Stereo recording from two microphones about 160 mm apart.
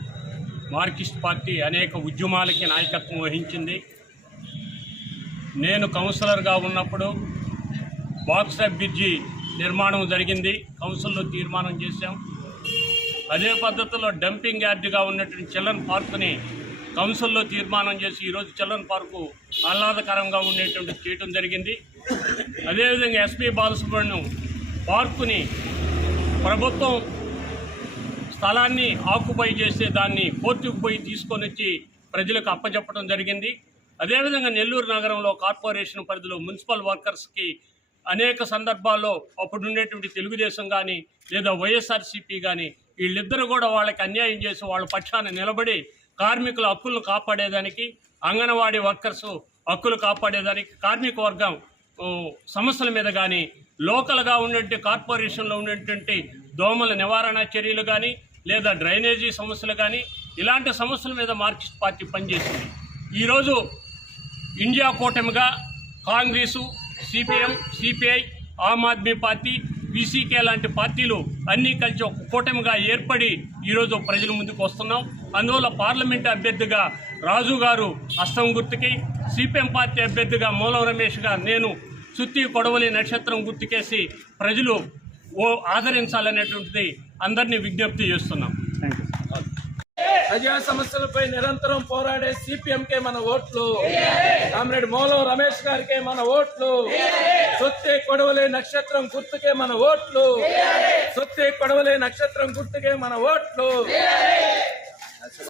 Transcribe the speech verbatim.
Marxist party అనేక ఉద్యమాలకి నాయకత్వం వహించింది. నేను కౌన్సిలర్గా ఉన్నప్పుడు బాక్సాప్ బ్రిడ్జి నిర్మాణం జరిగింది, కౌన్సిల్లో తీర్మానం చేశాం. అదే పద్ధతిలో డంపింగ్ యార్డ్గా ఉన్నటువంటి చిల్డ్రన్ పార్కుని కౌన్సిల్లో తీర్మానం చేసి ఈరోజు చిల్డ్రన్ పార్కు ఆహ్లాదకరంగా ఉండేటువంటి చేయటం జరిగింది. అదేవిధంగా ఎస్పీ బాలసుబ్రహ్మణ్యం పార్కుని ప్రభుత్వం స్థలాన్ని ఆక్యుపై చేస్తే దాన్ని కోర్టుకు పోయి తీసుకొని వచ్చి ప్రజలకు అప్పచెప్పడం జరిగింది. అదేవిధంగా నెల్లూరు నగరంలో కార్పొరేషన్ పరిధిలో మున్సిపల్ వర్కర్స్కి అనేక సందర్భాల్లో అప్పుడు ఉండేటువంటి తెలుగుదేశం కానీ లేదా వైఎస్ఆర్సీపీ కానీ వీళ్ళిద్దరూ కూడా వాళ్ళకి అన్యాయం చేసి వాళ్ళ పక్షాన నిలబడి కార్మికుల హక్కులను కాపాడేదానికి, అంగన్వాడీ వర్కర్స్ హక్కులు కాపాడేదానికి, కార్మిక వర్గం సమస్యల మీద కానీ లోకల్గా ఉన్నటువంటి కార్పొరేషన్లో ఉన్నటువంటి దోమల నివారణ చర్యలు కానీ లేదా డ్రైనేజీ సమస్యలు కానీ ఇలాంటి సమస్యల మీద మార్క్సిస్ట్ పార్టీ పనిచేసింది. ఈరోజు ఇండియా కూటమిగా Congress, CPM, CPI, Aam Aadmi party, BCK లాంటి పార్టీలు అన్నీ కలిసి ఒక కూటమిగా ఏర్పడి ఈరోజు ప్రజల ముందుకు వస్తున్నాం. అందువల్ల పార్లమెంటు అభ్యర్థిగా రాజు గారు హస్తం గుర్తుకి, సిపిఎం పార్టీ అభ్యర్థిగా మూలం రమేష్గా నేను సుత్తి కొడవలి నక్షత్రం గుర్తుకేసి ప్రజలు ఓ ఆదరించాలనేటువంటిది అందరినీ విజ్ఞప్తి చేస్తున్నాం. ప్రజా సమస్యలపై నిరంతరం పోరాడే సిపిఎంకే మన ఓట్లు, కామ్రేడ్ మూలం రమేష్ గారికే మన ఓట్లు, సొత్తే కొడవలే నక్షత్రం గుర్తుకే మన ఓట్లు, సొత్తే కొడవలే నక్షత్రం గుర్తుకే మన ఓట్లు.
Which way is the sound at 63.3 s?
10° right (ahead or behind).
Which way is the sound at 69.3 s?
45° right (ahead or behind).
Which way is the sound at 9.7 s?
5° right (ahead or behind).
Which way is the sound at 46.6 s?
Centre (ahead or behind).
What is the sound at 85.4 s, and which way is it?
A man's voice, 5° right (ahead or behind).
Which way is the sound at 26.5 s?
5° right (ahead or behind).